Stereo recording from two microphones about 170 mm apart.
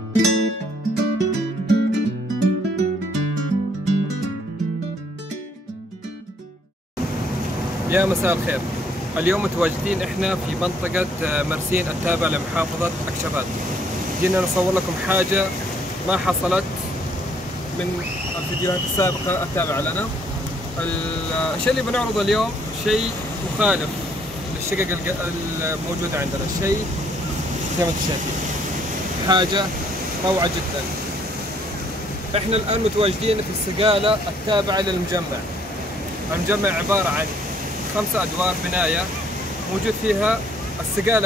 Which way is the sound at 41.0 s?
10° right (ahead or behind).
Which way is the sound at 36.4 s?
15° right (ahead or behind).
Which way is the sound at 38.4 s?
5° right (ahead or behind).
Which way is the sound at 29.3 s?
25° right (ahead or behind).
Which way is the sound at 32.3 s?
35° right (ahead or behind).